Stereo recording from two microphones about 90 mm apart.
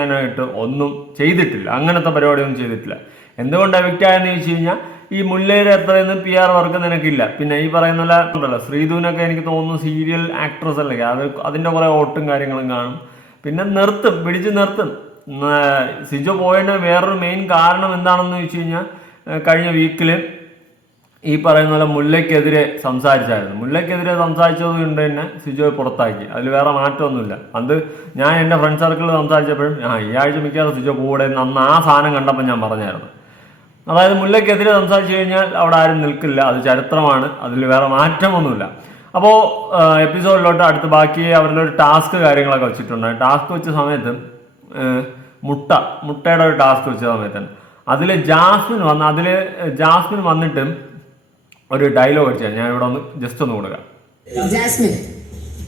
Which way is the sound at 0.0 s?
20° left (ahead or behind).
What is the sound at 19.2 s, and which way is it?
A man's voice, 20° left (ahead or behind).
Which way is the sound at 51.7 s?
20° left (ahead or behind).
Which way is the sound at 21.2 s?
15° left (ahead or behind).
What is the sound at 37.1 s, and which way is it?
A man's voice, 20° left (ahead or behind).